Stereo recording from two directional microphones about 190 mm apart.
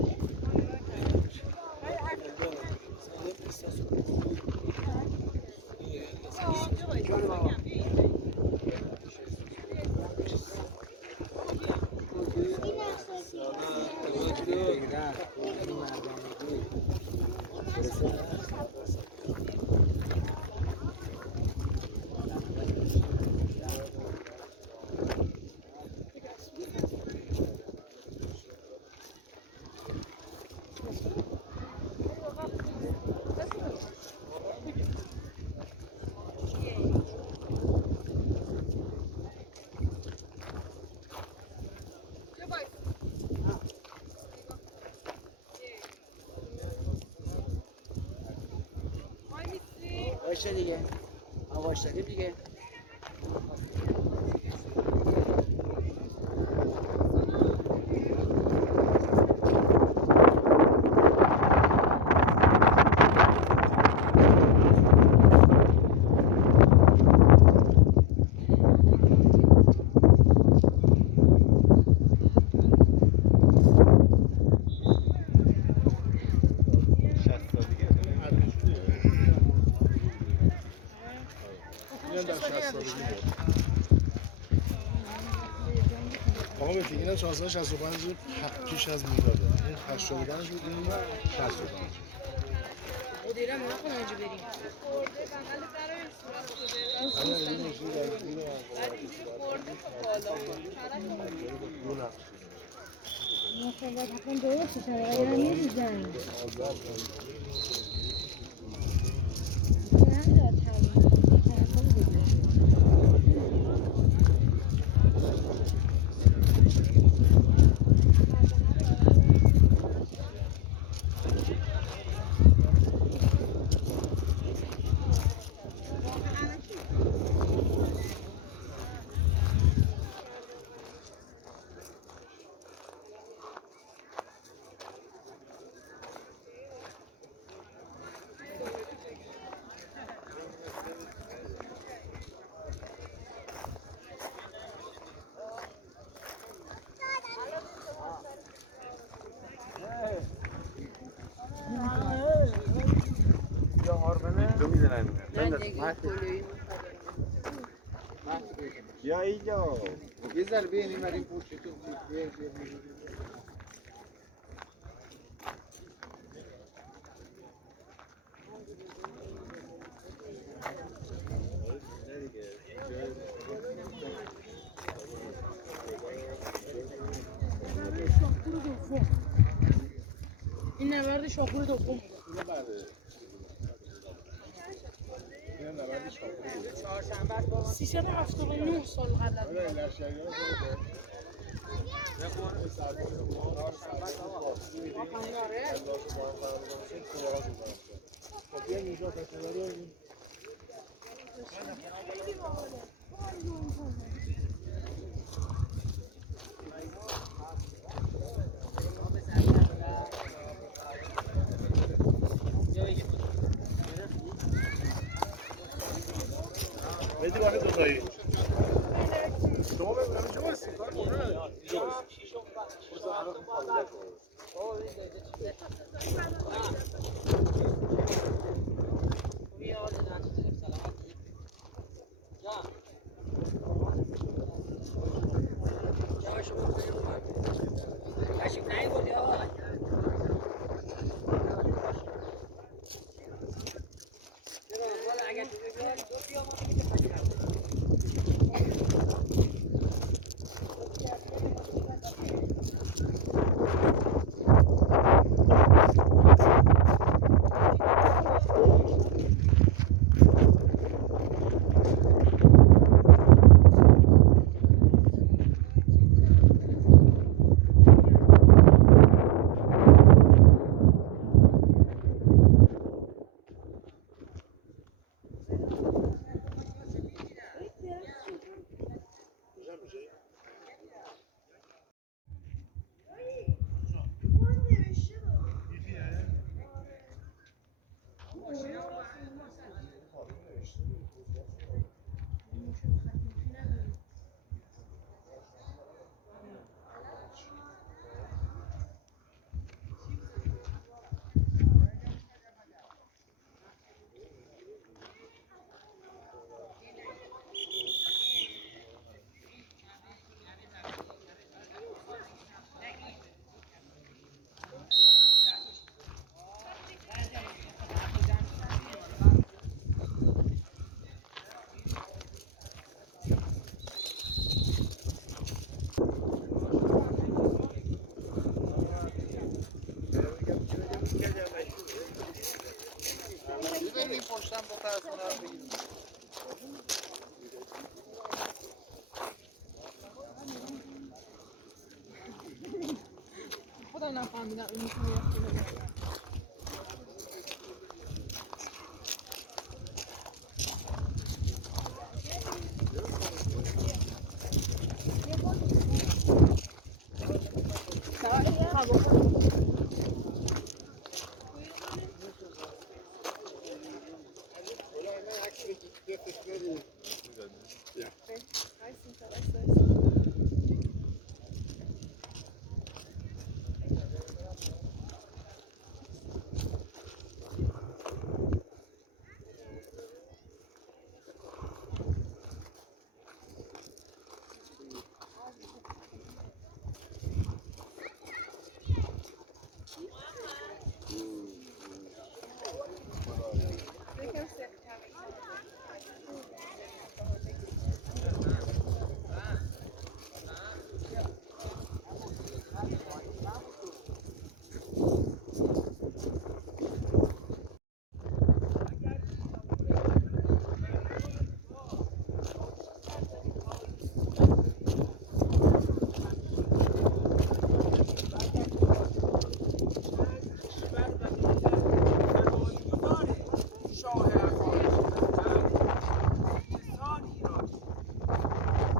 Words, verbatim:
başla دیگه. ما başladım دیگه. آقا به فکر چهارصد و شصت و پنج پیش از میلاده این هشتاد و پنج بود این شصت و پنج مدیرم نکنه اینجا بریم خورده بغل در این صورت شده بعد اینجوری خورده تا بالا مصابت حقا درست شده اگر نمیزن یا اینجا یه ضربه اینی مریم پوشتون این نبرد شاپور دوم سیصد و هفتاد و نه سال قبل از بدی باید دوتایی شما ببینم چه بایستی کار کنه اینجا بایستی پشتم با ترسونه رو بگیریم خدا نفهمیدم این میتونی یکی بگیرم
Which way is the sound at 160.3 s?
55° right (ahead or behind).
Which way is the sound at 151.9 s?
30° left (ahead or behind).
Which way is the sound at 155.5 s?
20° right (ahead or behind).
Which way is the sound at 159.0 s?
40° right (ahead or behind).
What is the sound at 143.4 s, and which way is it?
Boat, 5° left (ahead or behind).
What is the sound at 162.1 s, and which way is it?
Speech, 60° right (ahead or behind).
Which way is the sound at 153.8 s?
5° left (ahead or behind).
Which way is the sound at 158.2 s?
35° right (ahead or behind).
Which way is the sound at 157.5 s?
Centre (ahead or behind).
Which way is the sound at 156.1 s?
Centre (ahead or behind).